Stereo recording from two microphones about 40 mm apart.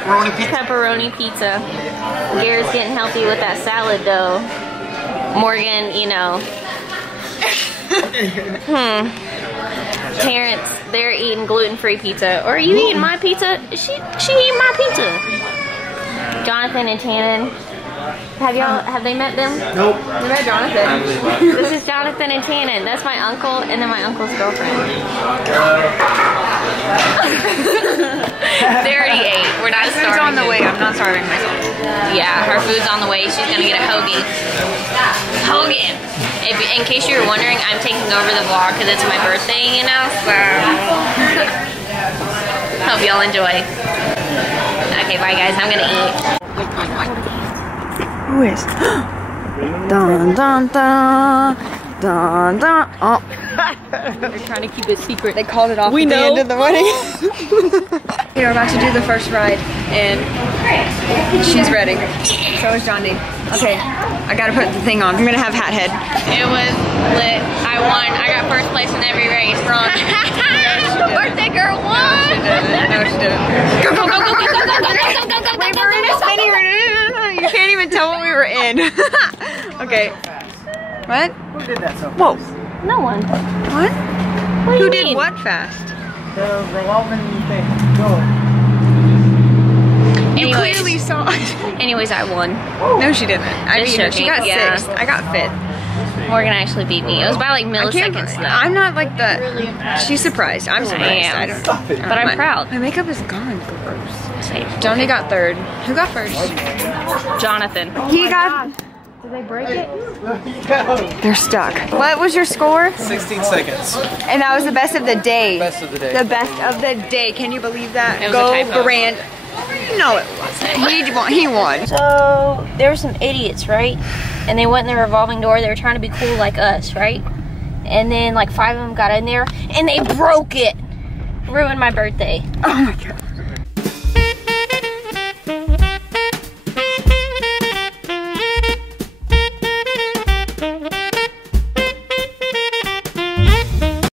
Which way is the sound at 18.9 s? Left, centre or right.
Left.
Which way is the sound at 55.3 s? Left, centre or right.
Right.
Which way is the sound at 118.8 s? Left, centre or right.
Centre.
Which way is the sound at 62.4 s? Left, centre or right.
Right.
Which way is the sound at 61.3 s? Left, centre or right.
Centre.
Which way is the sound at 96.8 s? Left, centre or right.
Centre.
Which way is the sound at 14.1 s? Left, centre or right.
Centre.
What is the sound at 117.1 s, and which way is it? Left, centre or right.
A woman's voice, left.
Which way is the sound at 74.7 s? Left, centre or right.
Right.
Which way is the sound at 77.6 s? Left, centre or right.
Centre.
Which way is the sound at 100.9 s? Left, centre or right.
Centre.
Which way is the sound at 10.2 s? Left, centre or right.
Left.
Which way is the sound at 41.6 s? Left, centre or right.
Centre.